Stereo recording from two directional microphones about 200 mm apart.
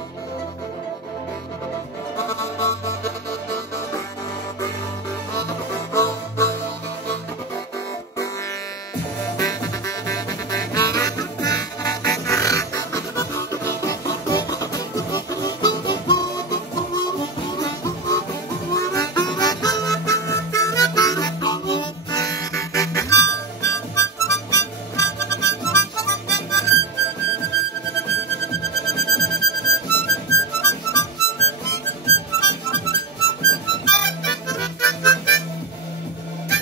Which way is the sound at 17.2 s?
20° left (ahead or behind).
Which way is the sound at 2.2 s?
15° left (ahead or behind).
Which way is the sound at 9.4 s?
20° left (ahead or behind).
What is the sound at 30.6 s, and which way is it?
Harmonica, 15° left (ahead or behind).